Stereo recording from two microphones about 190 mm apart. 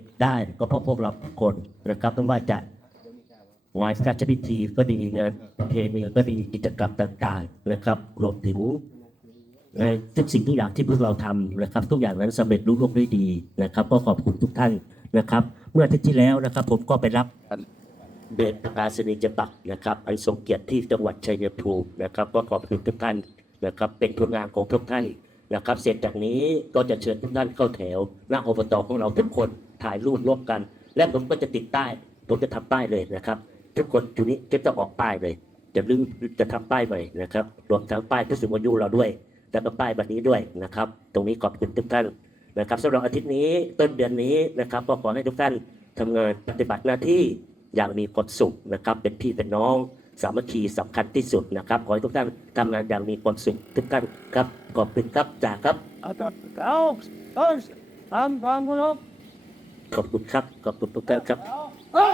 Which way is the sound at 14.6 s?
5° left (ahead or behind).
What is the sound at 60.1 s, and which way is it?
Speech, centre (ahead or behind).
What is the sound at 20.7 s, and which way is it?
Speech, centre (ahead or behind).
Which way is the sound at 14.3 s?
25° left (ahead or behind).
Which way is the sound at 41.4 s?
Centre (ahead or behind).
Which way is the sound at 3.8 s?
Centre (ahead or behind).